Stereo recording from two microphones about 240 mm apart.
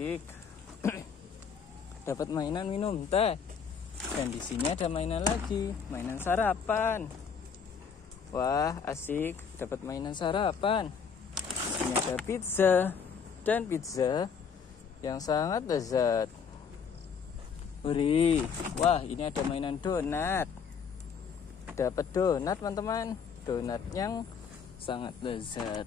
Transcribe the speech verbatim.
Dapat mainan minum teh. Dan di sini ada mainan lagi, mainan sarapan. Wah, asik, dapat mainan sarapan. Di sini ada pizza dan pizza yang sangat lezat. Wih, wah, ini ada mainan donat. Dapat donat, teman-teman. Donat yang sangat lezat.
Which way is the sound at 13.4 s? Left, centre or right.
Centre.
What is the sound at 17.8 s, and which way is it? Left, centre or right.
Speech, left.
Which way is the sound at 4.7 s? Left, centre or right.
Left.